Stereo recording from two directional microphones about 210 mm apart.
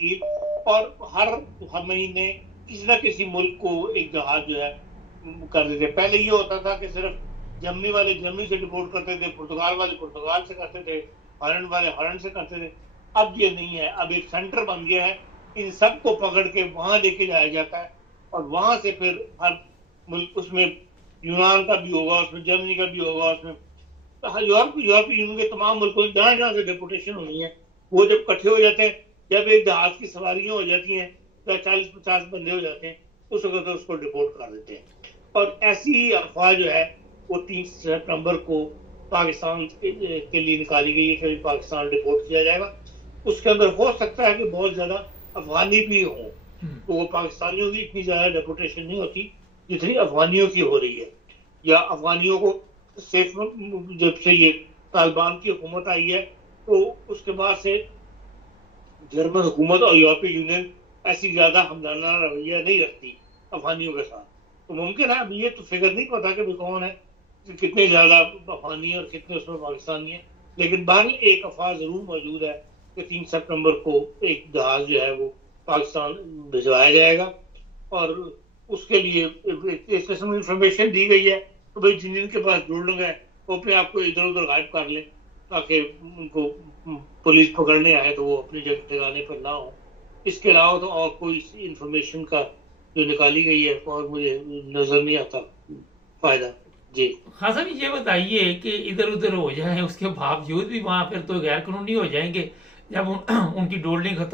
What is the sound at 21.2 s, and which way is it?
A man's voice, 20° right (ahead or behind).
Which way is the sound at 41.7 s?
20° right (ahead or behind).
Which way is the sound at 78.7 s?
20° right (ahead or behind).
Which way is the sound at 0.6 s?
20° right (ahead or behind).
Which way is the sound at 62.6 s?
20° right (ahead or behind).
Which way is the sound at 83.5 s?
20° right (ahead or behind).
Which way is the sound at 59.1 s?
20° right (ahead or behind).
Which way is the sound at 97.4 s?
5° right (ahead or behind).